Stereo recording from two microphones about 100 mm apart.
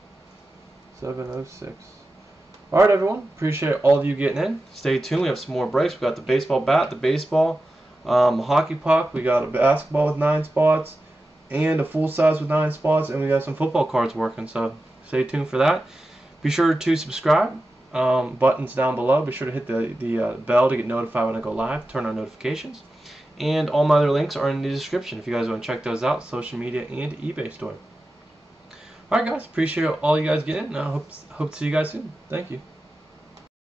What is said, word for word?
seven oh six. All right, everyone. Appreciate all of you getting in. Stay tuned. We have some more breaks. We got the baseball bat, the baseball, um, hockey puck. We got a basketball with nine spots, and a full size with nine spots, and we got some football cards working. So stay tuned for that. Be sure to subscribe. Um, buttons down below. Be sure to hit the the uh, bell to get notified when I go live. Turn on notifications. And all my other links are in the description if you guys want to check those out. Social media and eBay store. Alright guys, appreciate all you guys getting. I hope, hope to see you guys soon. Thank you.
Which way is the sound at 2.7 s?
30° right (ahead or behind).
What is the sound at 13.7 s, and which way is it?
Speech, 5° right (ahead or behind).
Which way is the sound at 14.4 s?
15° right (ahead or behind).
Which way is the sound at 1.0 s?
30° right (ahead or behind).